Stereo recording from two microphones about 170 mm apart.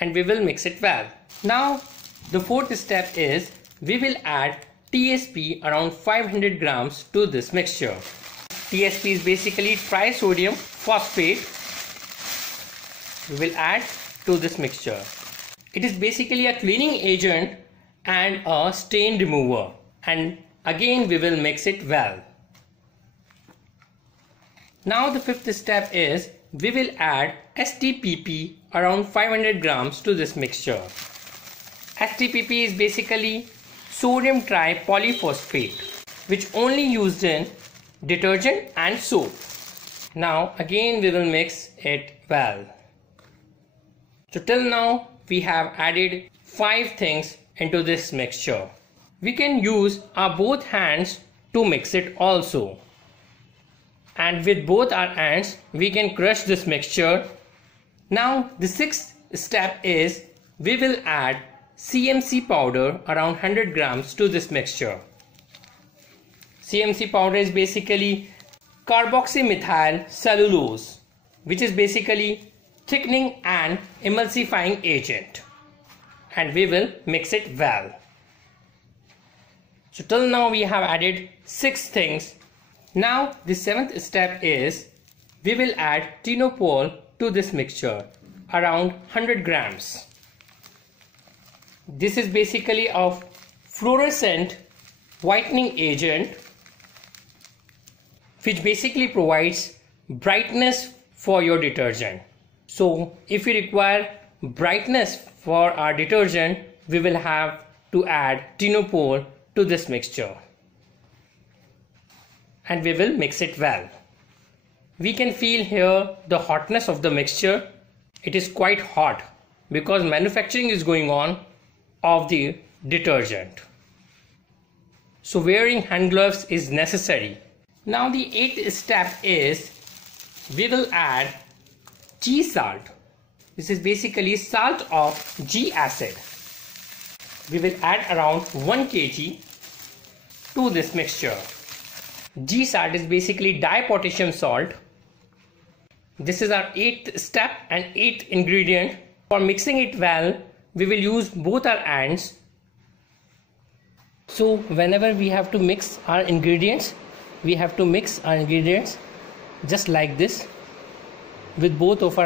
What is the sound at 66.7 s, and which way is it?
Speech, 10° left (ahead or behind).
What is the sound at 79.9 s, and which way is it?
Speech, 10° left (ahead or behind).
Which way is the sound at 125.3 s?
5° left (ahead or behind).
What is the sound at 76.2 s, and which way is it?
Speech, 10° left (ahead or behind).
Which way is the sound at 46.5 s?
5° left (ahead or behind).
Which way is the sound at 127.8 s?
20° left (ahead or behind).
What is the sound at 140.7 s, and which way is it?
Speech, 10° left (ahead or behind).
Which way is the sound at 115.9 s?
5° left (ahead or behind).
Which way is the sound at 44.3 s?
10° left (ahead or behind).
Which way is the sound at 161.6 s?
55° left (ahead or behind).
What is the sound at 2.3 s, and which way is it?
Speech, 15° left (ahead or behind).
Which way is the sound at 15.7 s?
15° left (ahead or behind).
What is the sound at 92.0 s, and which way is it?
Speech, 10° left (ahead or behind).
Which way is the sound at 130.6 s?
20° left (ahead or behind).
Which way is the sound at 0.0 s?
5° left (ahead or behind).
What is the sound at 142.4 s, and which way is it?
Speech, 20° left (ahead or behind).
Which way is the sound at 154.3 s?
65° left (ahead or behind).